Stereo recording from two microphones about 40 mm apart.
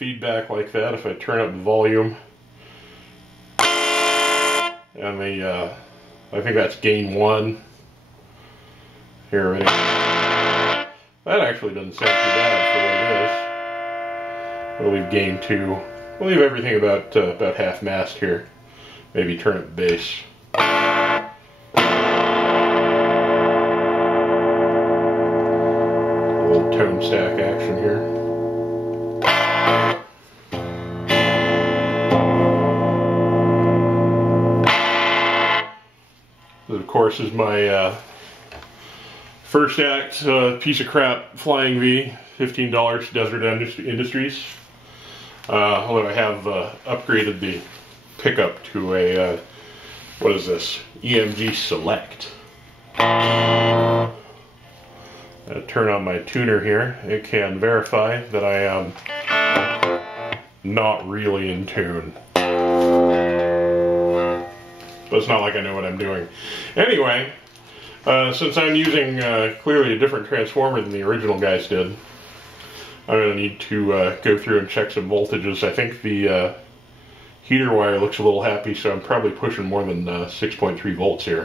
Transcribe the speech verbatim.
feedback like that if I turn up the volume. And the, uh, I think that's gain one. Here, ready? That actually doesn't sound too bad for what it is. We'll leave gain two. We'll leave everything about, uh, about half mast here. Maybe turn up the bass. A little tone stack action here. This, of course, is my uh, first act uh, piece of crap Flying V, fifteen dollars, Desert Industries. Uh, although I have uh, upgraded the pickup to a, uh, what is this, E M G Select. Uh, turn on my tuner here. It can verify that I am not really in tune. But it's not like I know what I'm doing. Anyway, uh, since I'm using uh, clearly a different transformer than the original guys did, I'm going to need to uh, go through and check some voltages. I think the uh, heater wire looks a little happy, so I'm probably pushing more than uh, six point three volts here.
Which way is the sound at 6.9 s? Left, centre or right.
Right.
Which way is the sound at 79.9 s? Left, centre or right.
Right.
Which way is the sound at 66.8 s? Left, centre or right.
Right.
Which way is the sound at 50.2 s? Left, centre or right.
Right.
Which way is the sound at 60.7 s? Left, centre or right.
Right.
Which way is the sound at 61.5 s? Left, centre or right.
Right.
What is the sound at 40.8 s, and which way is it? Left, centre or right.
Speech, right.